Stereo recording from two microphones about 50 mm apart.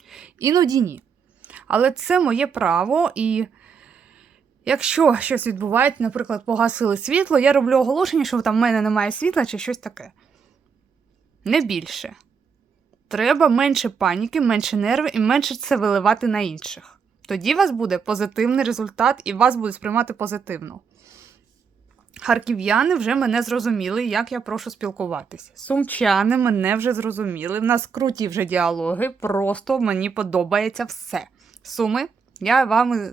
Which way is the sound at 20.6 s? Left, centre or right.
Right.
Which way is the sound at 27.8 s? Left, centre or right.
Right.